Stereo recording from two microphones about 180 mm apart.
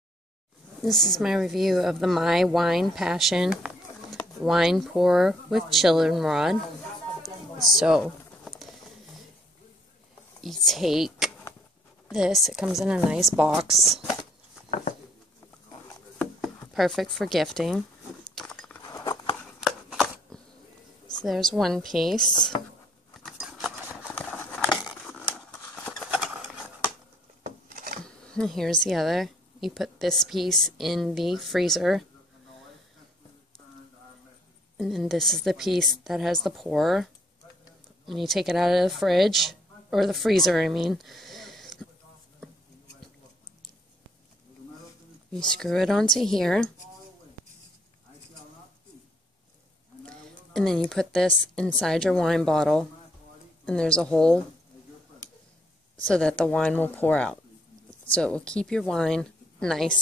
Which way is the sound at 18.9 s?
20° left (ahead or behind).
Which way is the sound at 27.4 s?
50° right (ahead or behind).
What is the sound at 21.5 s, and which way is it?
A woman's voice, centre (ahead or behind).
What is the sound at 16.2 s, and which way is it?
Speech, centre (ahead or behind).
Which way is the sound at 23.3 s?
Centre (ahead or behind).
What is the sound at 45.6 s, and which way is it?
A woman's voice, centre (ahead or behind).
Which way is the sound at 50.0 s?
5° left (ahead or behind).